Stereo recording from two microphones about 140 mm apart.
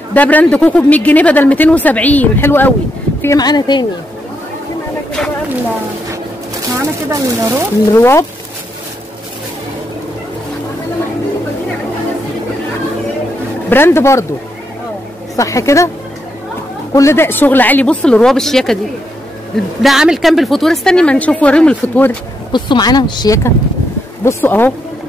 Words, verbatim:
ده براند كوكو ب مية جنيه بدل ميتين وسبعين، حلو قوي. في ايه معانا تاني؟ في معانا كده بقى معانا كده الرواب الرواب براند برضو صح كده؟ كل ده شغل عالي. بص الرواب الشياكه دي، ده عامل كام بالفطور؟ استني ما نشوف وريهم الفطور. بصوا معانا الشياكه، بصوا اهو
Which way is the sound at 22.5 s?
30° left (ahead or behind).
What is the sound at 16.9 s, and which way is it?
Speech, 20° left (ahead or behind).